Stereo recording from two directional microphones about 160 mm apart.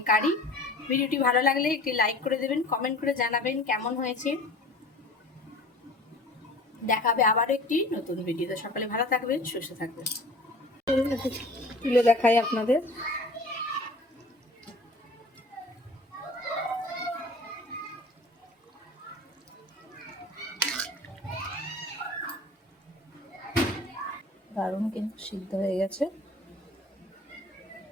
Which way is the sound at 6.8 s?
55° left (ahead or behind).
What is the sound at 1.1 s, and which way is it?
A woman's voice, 60° left (ahead or behind).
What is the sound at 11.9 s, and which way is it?
Speech, 10° left (ahead or behind).